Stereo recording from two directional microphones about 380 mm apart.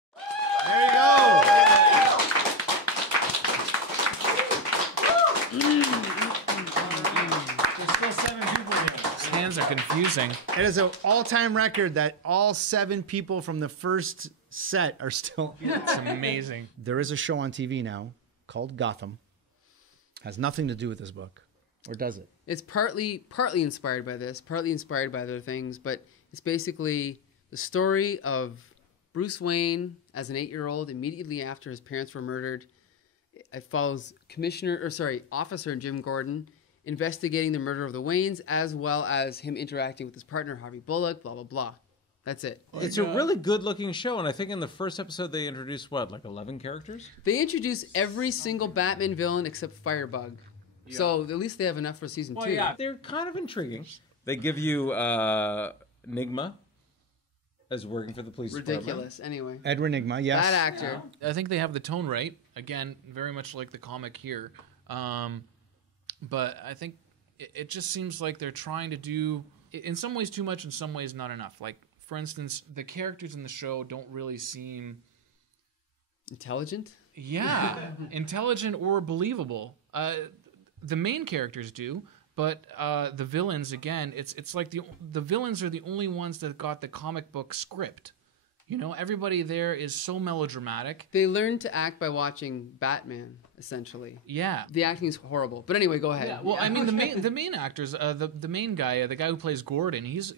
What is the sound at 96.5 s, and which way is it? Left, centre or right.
Speech, right.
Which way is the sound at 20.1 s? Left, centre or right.
Right.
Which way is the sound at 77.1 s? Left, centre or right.
Right.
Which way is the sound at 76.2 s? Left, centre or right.
Left.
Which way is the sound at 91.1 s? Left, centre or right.
Left.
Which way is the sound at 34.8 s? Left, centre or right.
Left.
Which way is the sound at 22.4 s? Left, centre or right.
Left.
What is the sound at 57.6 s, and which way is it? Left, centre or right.
Speech, centre.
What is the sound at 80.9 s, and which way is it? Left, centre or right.
Speech, right.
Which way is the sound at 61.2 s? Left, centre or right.
Right.